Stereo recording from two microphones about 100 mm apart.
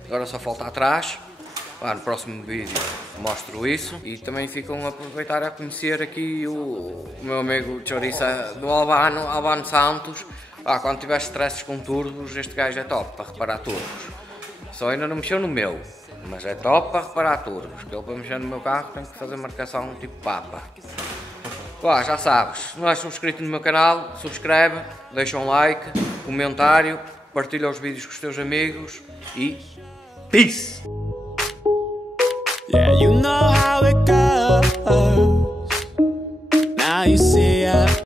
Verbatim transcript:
Agora só falta atrás. Ah, no próximo vídeo mostro isso e também ficam a aproveitar a conhecer aqui o, o meu amigo Chouriça do Albano, Albano Santos. Ah, quando tiver stresses com turbos, este gajo é top para reparar turbos. Só ainda não mexeu no meu, mas é top para reparar turbos. Porque ele para mexer no meu carro tem que fazer marcação tipo papa. Ah, já sabes, se não és subscrito no meu canal, subscreve, deixa um like, comentário, partilha os vídeos com os teus amigos e peace! Yeah, you know how it goes. Now you see it.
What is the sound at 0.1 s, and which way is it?
Speech, centre (ahead or behind).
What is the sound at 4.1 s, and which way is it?
Speech, 25° left (ahead or behind).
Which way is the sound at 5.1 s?
15° left (ahead or behind).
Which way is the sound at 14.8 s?
10° left (ahead or behind).